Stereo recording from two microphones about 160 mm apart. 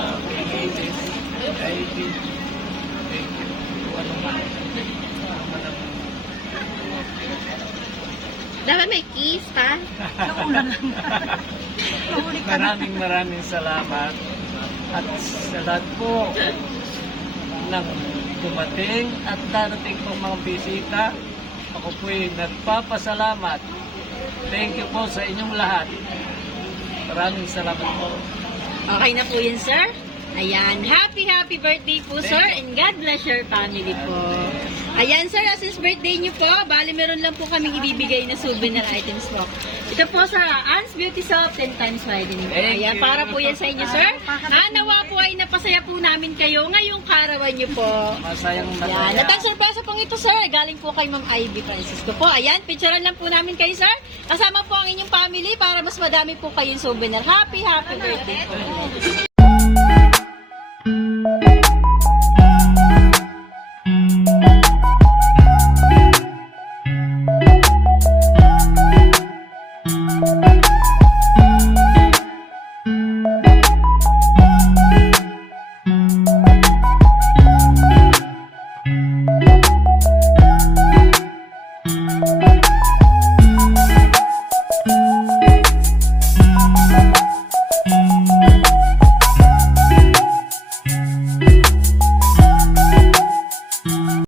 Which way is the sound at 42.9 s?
50° right (ahead or behind).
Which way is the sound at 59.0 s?
Centre (ahead or behind).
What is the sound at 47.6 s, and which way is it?
A woman's voice, 40° right (ahead or behind).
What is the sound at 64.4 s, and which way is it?
Music, centre (ahead or behind).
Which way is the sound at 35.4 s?
85° right.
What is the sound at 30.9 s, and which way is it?
A woman's voice, 60° right (ahead or behind).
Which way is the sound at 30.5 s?
45° right (ahead or behind).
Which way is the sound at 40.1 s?
90° right.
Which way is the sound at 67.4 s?
Centre (ahead or behind).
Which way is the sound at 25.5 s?
Centre (ahead or behind).